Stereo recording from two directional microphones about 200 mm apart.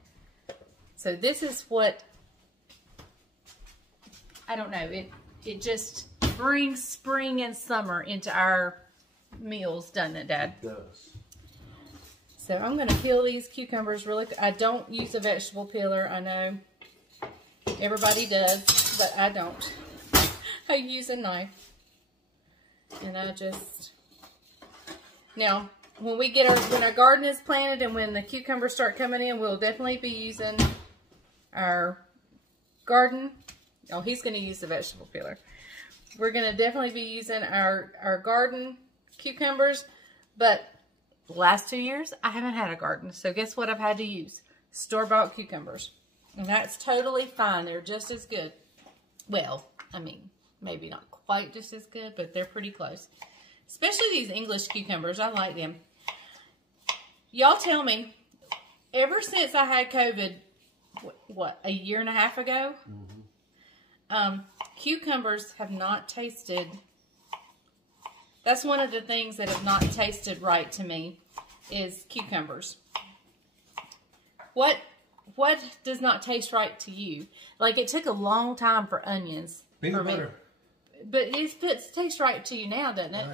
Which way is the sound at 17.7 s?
25° right (ahead or behind).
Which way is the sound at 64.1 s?
30° right (ahead or behind).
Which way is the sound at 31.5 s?
15° right (ahead or behind).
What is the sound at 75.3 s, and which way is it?
A woman's voice, 30° right (ahead or behind).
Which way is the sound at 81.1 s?
25° right (ahead or behind).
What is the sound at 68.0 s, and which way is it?
A woman's voice, 25° right (ahead or behind).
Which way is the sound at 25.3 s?
25° right (ahead or behind).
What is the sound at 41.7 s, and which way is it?
A woman's voice, 10° right (ahead or behind).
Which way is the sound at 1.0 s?
20° right (ahead or behind).